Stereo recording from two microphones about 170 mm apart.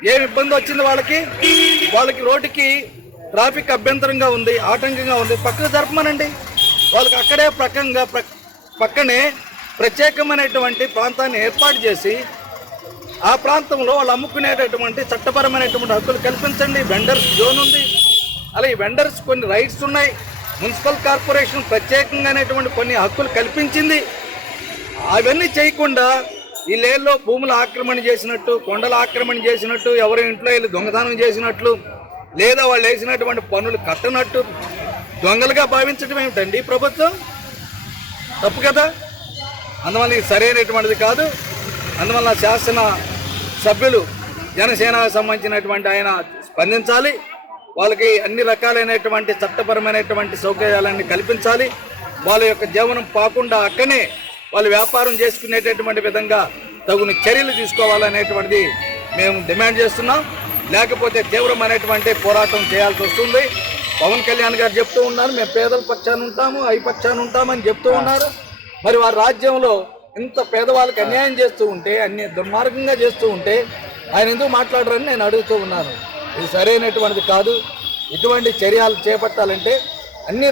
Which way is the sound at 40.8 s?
15° right (ahead or behind).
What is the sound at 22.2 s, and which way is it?
A man's voice, 15° right (ahead or behind).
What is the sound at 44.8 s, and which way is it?
Speech, 15° right (ahead or behind).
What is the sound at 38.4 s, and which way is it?
A man's voice, 15° right (ahead or behind).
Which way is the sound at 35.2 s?
15° right (ahead or behind).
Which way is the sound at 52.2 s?
15° right (ahead or behind).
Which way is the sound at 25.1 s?
15° right (ahead or behind).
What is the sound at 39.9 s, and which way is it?
A man's voice, 15° right (ahead or behind).